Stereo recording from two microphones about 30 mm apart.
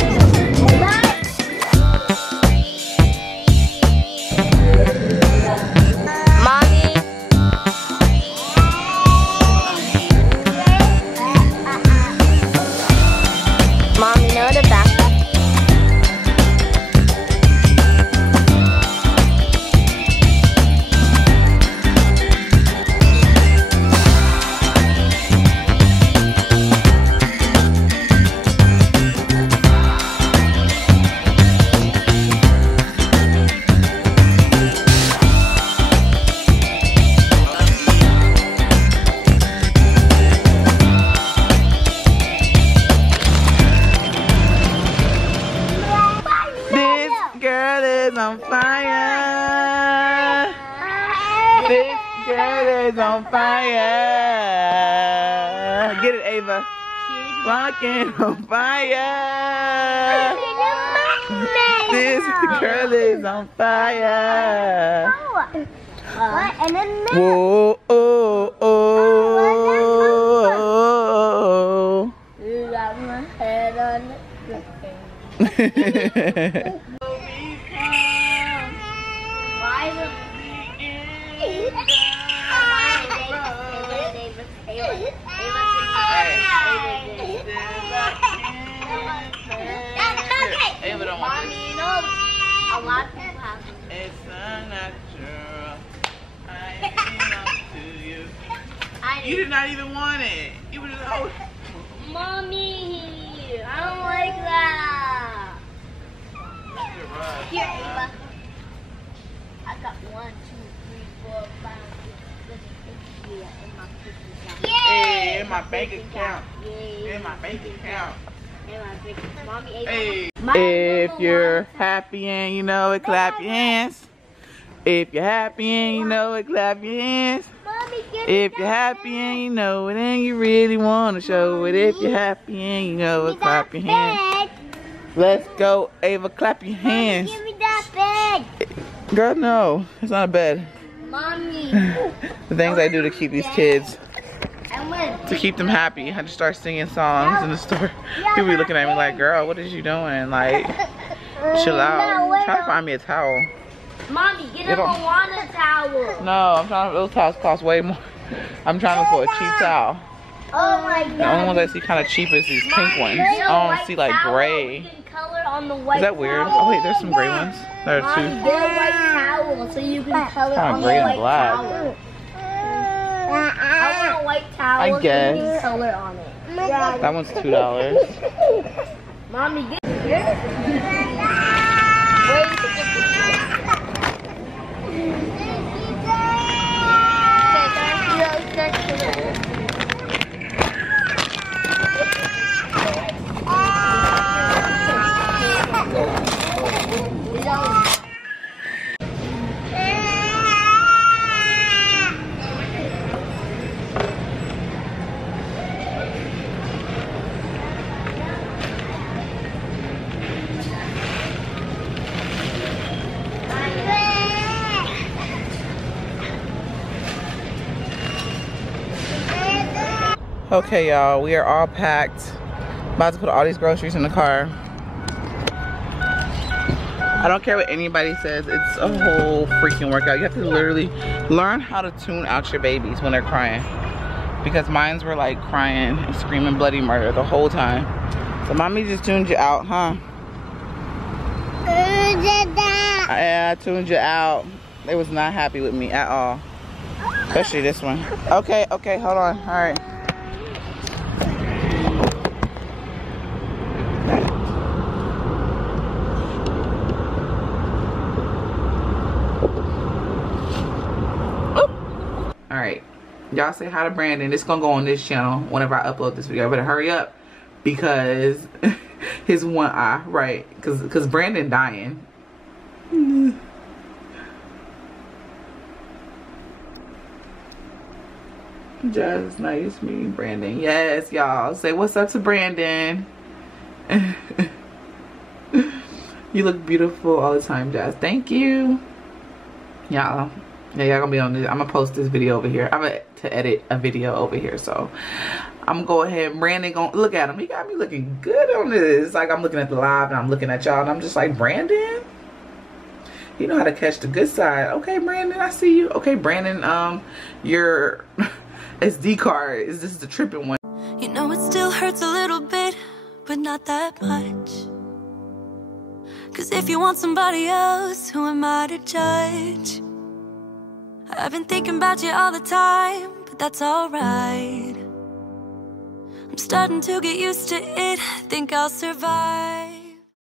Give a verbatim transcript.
On fire. This girl is on fire. Get it, Ava. Walking on fire. This girl is on fire. Whoa, oh, oh, oh. Ava don't want this. You know, a lot of people have. It's unnatural. I belong to you. I you did not even want it. You were just holding. Mommy, I don't like that. Here, Ava. I got one, two, three, four, five, six, seven, eight in my bank account. Hey, in my bank account. In my bank account. Hey. If you're happy and you know it, clap your hands. If you're happy and you know it, clap your hands. If you're happy and you know it and you really want to show it. If you're happy and you know it, clap your hands. Let's go, Ava, clap your hands. Give me that bed. Girl, no, it's not a bed. Mommy. The things I do to keep these kids, to keep them happy. I just start singing songs in the store. People be looking at me like, girl, what is you doing? Like, chill out. Try to find me a towel. Mommy, get a Moana towel. No, I'm trying to, those towels cost way more. I'm trying to look for a cheap towel. Oh my god. The only ones I see kind of cheap is these pink ones. I don't see like gray. On the white Is that weird? Towel. Oh wait, there's some gray ones. There are two. Get a white towel so you can color on the white black. towel. I want a white towel I guess. so you can color on it. Yeah. That one's two dollars. Mommy, get it. Wait. Okay, y'all, we are all packed. About to put all these groceries in the car. I don't care what anybody says, it's a whole freaking workout. You have to literally learn how to tune out your babies when they're crying. Because mines were like crying and screaming bloody murder the whole time. So mommy just tuned you out, huh? Yeah, I tuned you out. They was not happy with me at all. Especially this one. Okay, okay, hold on, all right. Y'all say hi to Brandon. It's gonna go on this channel whenever I upload this video. I better hurry up because his one eye, right? Because because Brandon dying. Just nice meeting Brandon. Yes, y'all. Say what's up to Brandon. You look beautiful all the time, Jazz. Thank you. Y'all. Yeah, y'all gonna be on this. I'm gonna post this video over here. I'm gonna to edit a video over here, so I'm gonna go ahead and Brandon gonna look at him. He got me looking good on this. Like I'm looking at the live and I'm looking at y'all and I'm just like, Brandon, you know how to catch the good side. Okay, Brandon, I see you. Okay, Brandon, um, your S D card is this the tripping one? You know it still hurts a little bit, but not that much. Cause if you want somebody else, who am I to judge? I've been thinking about you all the time, but that's alright. I'm starting to get used to it, think I'll survive.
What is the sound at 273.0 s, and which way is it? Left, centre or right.
Speech, right.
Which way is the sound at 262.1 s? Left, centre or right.
Centre.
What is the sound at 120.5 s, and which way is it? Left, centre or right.
Speech, left.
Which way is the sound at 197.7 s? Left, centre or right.
Right.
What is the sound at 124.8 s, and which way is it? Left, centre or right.
Speech, left.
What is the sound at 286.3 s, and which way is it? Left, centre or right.
Speech, right.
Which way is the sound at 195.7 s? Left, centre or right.
Right.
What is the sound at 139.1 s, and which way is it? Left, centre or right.
Speech, centre.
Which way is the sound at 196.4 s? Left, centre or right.
Right.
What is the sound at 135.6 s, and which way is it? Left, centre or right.
Speech, centre.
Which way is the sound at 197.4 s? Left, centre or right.
Right.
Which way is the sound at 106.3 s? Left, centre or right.
Centre.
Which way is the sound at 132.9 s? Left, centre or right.
Centre.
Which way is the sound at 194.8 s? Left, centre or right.
Right.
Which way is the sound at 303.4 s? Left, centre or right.
Centre.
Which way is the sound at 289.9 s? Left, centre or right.
Right.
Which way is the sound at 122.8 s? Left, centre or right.
Left.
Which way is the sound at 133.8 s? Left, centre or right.
Centre.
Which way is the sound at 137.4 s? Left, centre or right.
Centre.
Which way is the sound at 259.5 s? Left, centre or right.
Centre.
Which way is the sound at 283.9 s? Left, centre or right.
Right.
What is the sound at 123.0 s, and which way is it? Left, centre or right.
Speech, centre.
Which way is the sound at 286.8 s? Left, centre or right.
Right.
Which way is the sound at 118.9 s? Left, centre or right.
Centre.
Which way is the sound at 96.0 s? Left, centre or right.
Centre.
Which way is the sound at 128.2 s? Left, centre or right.
Left.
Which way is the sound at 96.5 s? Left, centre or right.
Centre.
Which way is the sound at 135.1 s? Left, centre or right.
Left.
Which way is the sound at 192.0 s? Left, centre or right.
Left.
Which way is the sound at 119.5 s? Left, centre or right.
Centre.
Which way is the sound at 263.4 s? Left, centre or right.
Right.